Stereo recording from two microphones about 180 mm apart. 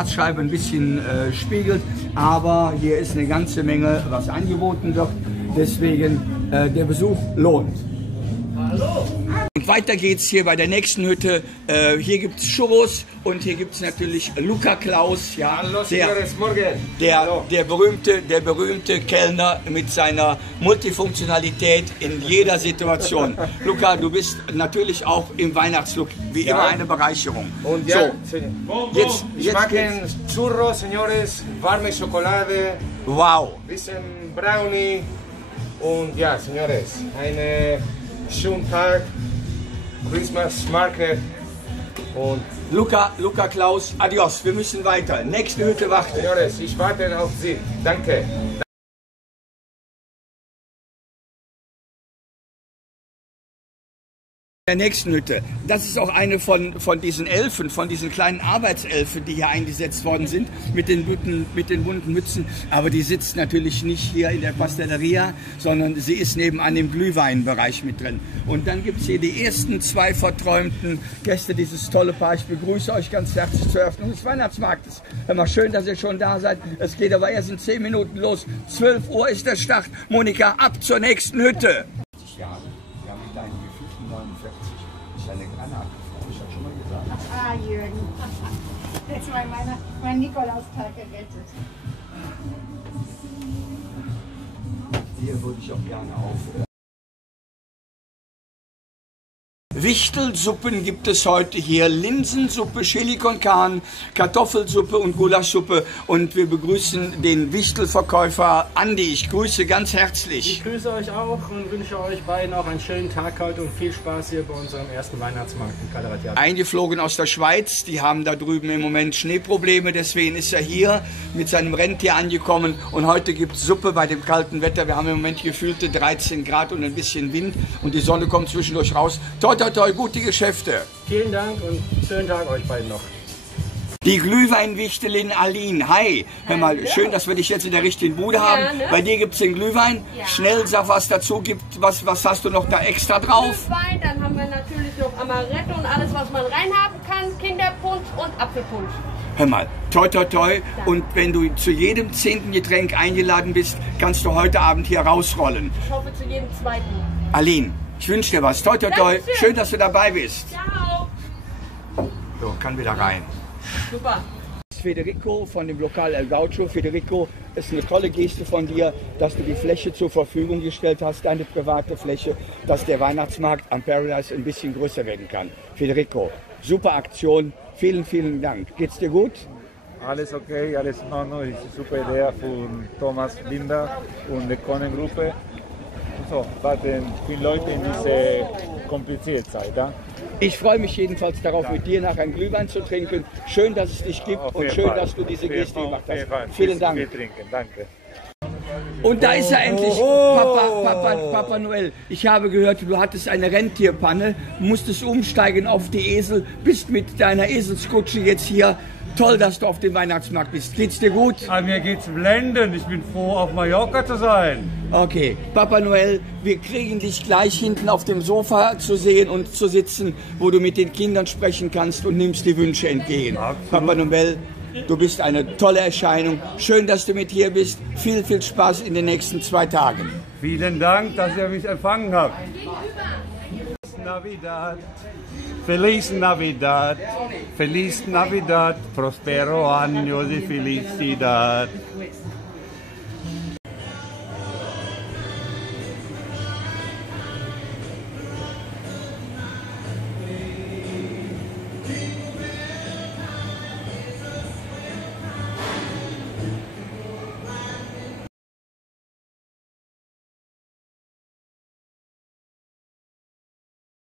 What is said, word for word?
Scheibe ein bisschen äh, spiegelt, aber hier ist eine ganze Menge, was angeboten wird, deswegen äh, der Besuch lohnt. Hallo. Und weiter geht's hier bei der nächsten Hütte. Äh, hier gibt es Churros und hier gibt es natürlich Luca Klaus, ja, Hallo, der, der, der, berühmte, der berühmte Kellner mit seiner Multifunktionalität in jeder Situation. Luca, du bist natürlich auch im Weihnachtslook wie ja. immer eine Bereicherung. Und ja, so, jetzt, jetzt schmecken Churros, Señores, warme Schokolade, wow, bisschen Brownie und ja, Señores, eine schönen Tag, Christmas Market und Luca, Luca Klaus, adios, wir müssen weiter. Nächste Hütte wartet. Señores, ich warte auf Sie. Danke. Der nächsten Hütte. Das ist auch eine von, von diesen Elfen, von diesen kleinen Arbeitselfen, die hier eingesetzt worden sind, mit den, Mützen, mit den bunten Mützen. Aber die sitzt natürlich nicht hier in der Pastelleria, sondern sie ist nebenan im Glühweinbereich mit drin. Und dann gibt es hier die ersten zwei verträumten Gäste, dieses tolle Paar. Ich begrüße euch ganz herzlich zur Eröffnung des Weihnachtsmarktes. Hör mal, schön, dass ihr schon da seid. Es geht aber erst in zehn Minuten los. zwölf Uhr ist der Start. Monika, ab zur nächsten Hütte. Jahre. Wir haben einen gefühlten neunundvierzig. Das ist eine Granate. Habe ich das schon mal gesagt? Ah, Jürgen. Jetzt mal meine, mein Nikolaustag gerettet. Hier würde ich auch gerne auf. Wichtelsuppen gibt es heute hier, Linsensuppe, Chili con Carne, Kartoffelsuppe und Gulaschsuppe und wir begrüßen den Wichtelverkäufer Andi. Ich grüße ganz herzlich. Ich grüße euch auch und wünsche euch beiden auch einen schönen Tag heute und viel Spaß hier bei unserem ersten Weihnachtsmarkt in Calaratiada. Eingeflogen aus der Schweiz, die haben da drüben im Moment Schneeprobleme, deswegen ist er hier mit seinem Rentier angekommen und heute gibt es Suppe bei dem kalten Wetter. Wir haben im Moment gefühlte dreizehn Grad und ein bisschen Wind und die Sonne kommt zwischendurch raus. Toi, toi, toi, gute Geschäfte. Vielen Dank und schönen Tag euch beiden noch. Die Glühweinwichtelin Aline. Hi. Hör mal, Hallo. Schön, dass wir dich jetzt in der richtigen Bude ja, haben. Ne? Bei dir gibt es den Glühwein. Ja. Schnell sag, was dazu gibt. Was, was hast du noch da extra drauf? Glühwein, dann haben wir natürlich noch Amaretto und alles, was man reinhaben kann. Kinderpunsch und Apfelpunsch. Hör mal, toi toi toi. Ja. Und wenn du zu jedem zehnten Getränk eingeladen bist, kannst du heute Abend hier rausrollen. Ich hoffe zu jedem zweiten. Aline. Ich wünsche dir was. Toi, toi, toi. Schön, dass du dabei bist. Ciao. So, kann wieder rein. Super. Federico von dem Lokal El Gaucho. Federico, es ist eine tolle Geste von dir, dass du die Fläche zur Verfügung gestellt hast, deine private Fläche, dass der Weihnachtsmarkt am Paradise ein bisschen größer werden kann. Federico, super Aktion. Vielen, vielen Dank. Geht's dir gut? Alles okay, alles in Ordnung. Das ist eine super Idee von Thomas Linda und der Konengruppe. So, warten viele Leute in diese komplizierte Zeit. Ja? Ich freue mich jedenfalls darauf, ja. mit dir nachher einen Glühwein zu trinken. Schön, dass es dich gibt und schön, Fall. dass du diese Geste gemacht hast. Vielen Dank. Trinken. Danke. Und da ist er endlich, Papa, Papa, Papa Noel. Ich habe gehört, du hattest eine Rentierpanne, musstest umsteigen auf die Esel, bist mit deiner Eselskutsche jetzt hier. Toll, dass du auf dem Weihnachtsmarkt bist. Geht's dir gut? Ah, mir geht's blendend. Ich bin froh, auf Mallorca zu sein. Okay, Papa Noel, wir kriegen dich gleich hinten auf dem Sofa zu sehen und zu sitzen, wo du mit den Kindern sprechen kannst und nimmst die Wünsche entgegen. Absolut. Papa Noel, du bist eine tolle Erscheinung. Schön, dass du mit hier bist. Viel, viel Spaß in den nächsten zwei Tagen. Vielen Dank, dass ihr mich empfangen habt. Navidad, Feliz Navidad, Feliz Navidad, Prospero año de felicidad.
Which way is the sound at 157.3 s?
30° left (ahead or behind).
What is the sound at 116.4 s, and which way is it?
A man's voice, 30° left (ahead or behind).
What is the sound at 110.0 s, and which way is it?
A man's voice, 35° left (ahead or behind).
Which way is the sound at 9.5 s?
55° left (ahead or behind).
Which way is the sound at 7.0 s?
60° left (ahead or behind).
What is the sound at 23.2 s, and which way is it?
Speech, 20° left (ahead or behind).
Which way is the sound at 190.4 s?
50° right (ahead or behind).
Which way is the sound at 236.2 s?
45° left (ahead or behind).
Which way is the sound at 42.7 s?
30° right (ahead or behind).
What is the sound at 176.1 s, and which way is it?
A man's voice, 45° right (ahead or behind).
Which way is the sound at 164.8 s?
55° right (ahead or behind).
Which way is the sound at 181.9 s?
20° left (ahead or behind).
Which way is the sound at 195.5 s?
5° left (ahead or behind).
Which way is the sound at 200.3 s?
50° right (ahead or behind).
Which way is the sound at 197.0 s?
10° left (ahead or behind).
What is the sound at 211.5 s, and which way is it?
A man's voice, 10° left (ahead or behind).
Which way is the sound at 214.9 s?
60° right (ahead or behind).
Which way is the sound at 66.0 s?
60° left (ahead or behind).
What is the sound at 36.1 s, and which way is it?
Speech, 15° left (ahead or behind).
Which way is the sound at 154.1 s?
40° left (ahead or behind).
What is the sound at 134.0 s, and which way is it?
Speech, 35° left (ahead or behind).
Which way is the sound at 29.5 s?
15° left (ahead or behind).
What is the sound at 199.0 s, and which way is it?
A man's voice, 55° right (ahead or behind).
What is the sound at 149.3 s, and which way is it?
Speech, 35° left (ahead or behind).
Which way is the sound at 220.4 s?
40° right (ahead or behind).